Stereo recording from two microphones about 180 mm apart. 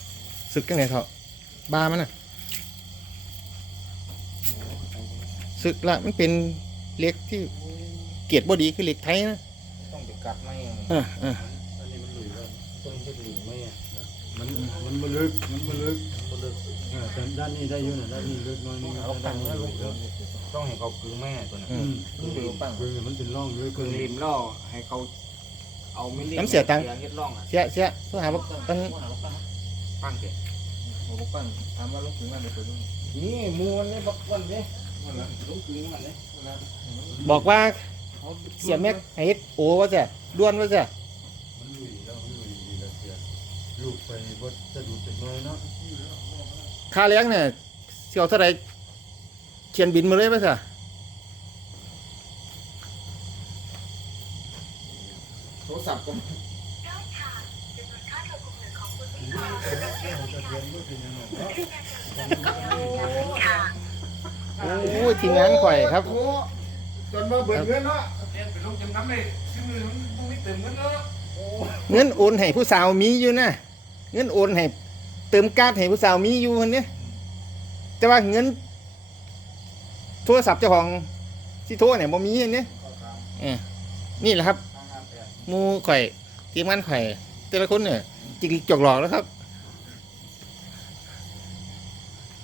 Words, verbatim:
สึกจังไหนเถอะบามันน่ะสึกละมันเป็นเหล็กที่เกียรติบ่ดีคือเหล็กไทยนะต้องไปกัดไม่อ่ะอ่ะอันนี้มันหลุดแล้วต้องเช็ดหลุดไม่อ่ะมันมันบลึกมันบลึกบลึกแต่ด้านนี้ได้อยู่นะด้านนี้ลึกน้อยนึงเขาตั้งแล้วลงต้องให้เขากึ่งแม่ตัวนั้นกึ่งริมกึ่งมันเป็นร่องเลยกึ่งริมล่อให้เขาเอาไม่เลี้ยงเสียตังค์เสียเสียเพื่อหาว่าตั้งปั้งเสียโอ้ปั้งถามว่าลูกถึงมันเป็นตัวนี้มูนนี่บักวันนี่ลูกถึงมันเลยบอกว่าเสียแม็กไอ้โอ้ว่าเสียด้วนว่าเสียมันลุยแล้วลุยดีแล้วเสียลูกไปว่าจะดูจะน้อยเนาะค่าเลี้ยงเนี่ยเสียวเท่าไรเขียนบินมาเลยไหมเสียโทรศัพท์ก็โอ้ยทีมงานข่อยครับจนมาเบิดเงินเนาะเป็นลงจำนำเลยชื่อมือมันต้องไม่เติมเงินเนาะเงินโอนให้ผู้สาวมีอยู่นะเงินโอนให้เติมการ์ดให้ผู้สาวมีอยู่คนนี้แต่ว่าเงินโทรศัพท์เจ้าของที่โทรเนี่ยบ่มีอันนี้นี่แหละครับมูข่อยทีมงานข่อยแต่ละคนเนี่ยจิกจกหลอกแล้วครับ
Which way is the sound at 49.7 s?
10° right (ahead or behind).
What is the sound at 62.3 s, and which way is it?
Speech, 5° right (ahead or behind).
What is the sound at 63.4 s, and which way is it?
Speech, 65° right (ahead or behind).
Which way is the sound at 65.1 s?
5° left (ahead or behind).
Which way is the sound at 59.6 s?
Centre (ahead or behind).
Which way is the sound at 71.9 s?
15° left (ahead or behind).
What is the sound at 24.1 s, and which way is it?
Speech, 5° right (ahead or behind).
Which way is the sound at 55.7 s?
30° right (ahead or behind).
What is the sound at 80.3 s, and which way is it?
Speech, 15° left (ahead or behind).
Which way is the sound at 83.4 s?
5° left (ahead or behind).